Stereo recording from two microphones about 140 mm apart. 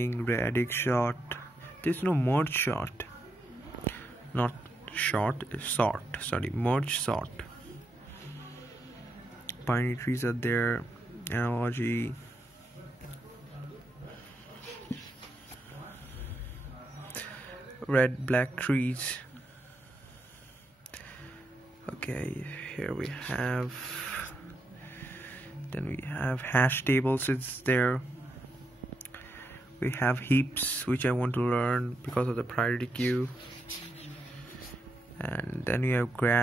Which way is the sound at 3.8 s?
15° left (ahead or behind).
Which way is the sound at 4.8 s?
10° left (ahead or behind).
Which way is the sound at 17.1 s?
10° left (ahead or behind).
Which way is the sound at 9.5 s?
20° left (ahead or behind).